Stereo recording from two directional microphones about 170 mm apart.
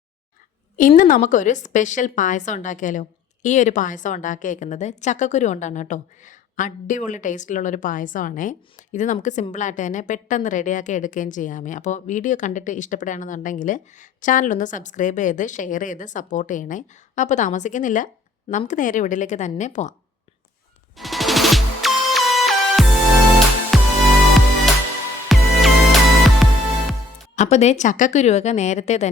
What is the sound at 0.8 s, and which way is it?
A woman's voice, 50° left (ahead or behind).